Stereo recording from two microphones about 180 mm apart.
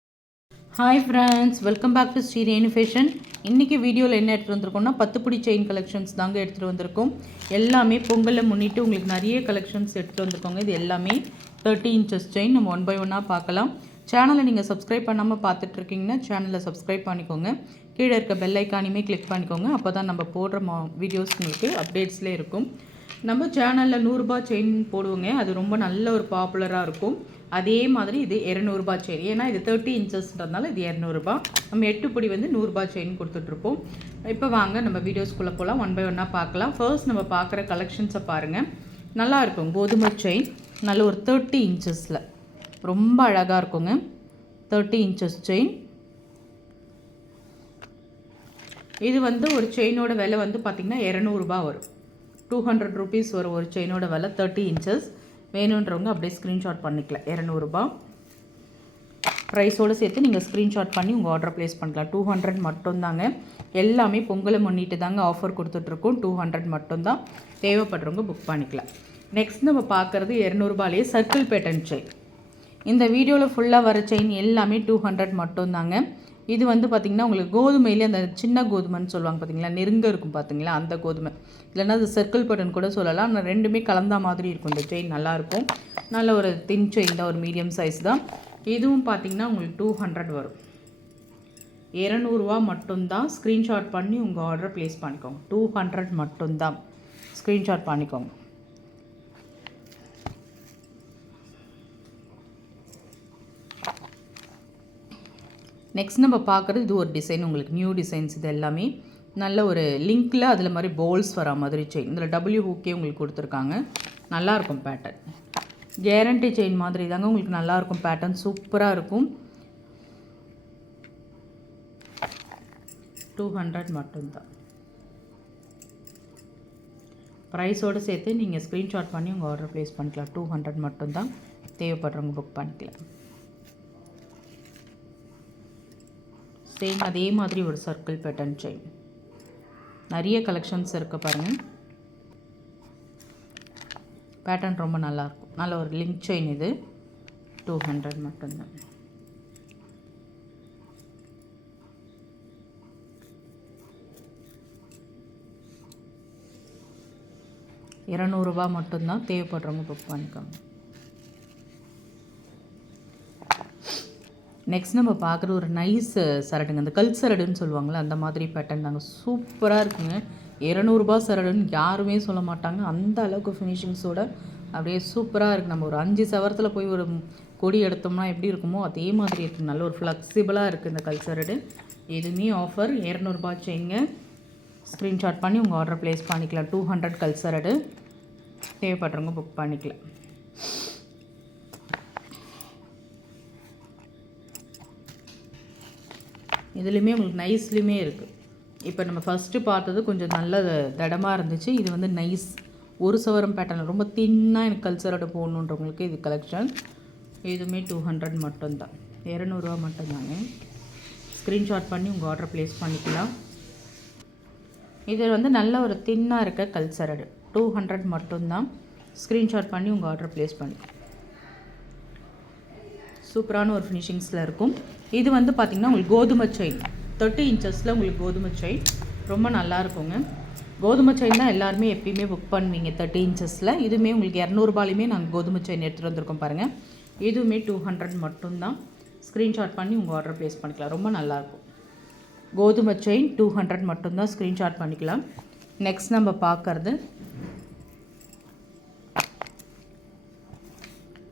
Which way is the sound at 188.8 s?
5° left (ahead or behind).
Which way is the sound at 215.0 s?
5° left (ahead or behind).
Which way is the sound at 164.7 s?
Centre (ahead or behind).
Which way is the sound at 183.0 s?
5° left (ahead or behind).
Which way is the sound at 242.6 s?
5° left (ahead or behind).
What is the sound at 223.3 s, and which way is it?
Speech, centre (ahead or behind).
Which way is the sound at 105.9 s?
Centre (ahead or behind).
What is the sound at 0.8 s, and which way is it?
A woman's voice, 5° left (ahead or behind).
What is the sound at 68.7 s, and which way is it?
A woman's voice, 5° left (ahead or behind).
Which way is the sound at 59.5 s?
5° left (ahead or behind).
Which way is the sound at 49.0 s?
5° left (ahead or behind).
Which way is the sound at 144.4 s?
Centre (ahead or behind).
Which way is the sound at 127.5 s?
5° left (ahead or behind).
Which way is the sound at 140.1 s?
Centre (ahead or behind).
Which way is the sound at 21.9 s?
Centre (ahead or behind).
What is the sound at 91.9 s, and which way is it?
Speech, centre (ahead or behind).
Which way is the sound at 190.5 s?
5° left (ahead or behind).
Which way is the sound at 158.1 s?
Centre (ahead or behind).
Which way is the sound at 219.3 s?
5° right (ahead or behind).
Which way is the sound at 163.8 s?
5° left (ahead or behind).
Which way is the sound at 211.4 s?
5° left (ahead or behind).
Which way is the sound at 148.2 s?
5° left (ahead or behind).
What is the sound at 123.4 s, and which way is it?
Speech, centre (ahead or behind).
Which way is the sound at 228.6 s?
Centre (ahead or behind).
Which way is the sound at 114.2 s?
5° left (ahead or behind).